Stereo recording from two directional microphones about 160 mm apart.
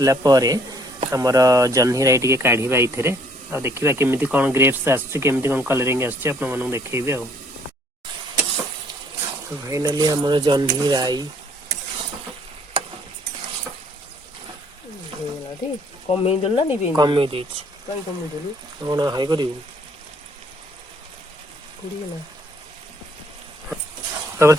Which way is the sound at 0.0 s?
20° right (ahead or behind).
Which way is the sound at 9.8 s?
25° right (ahead or behind).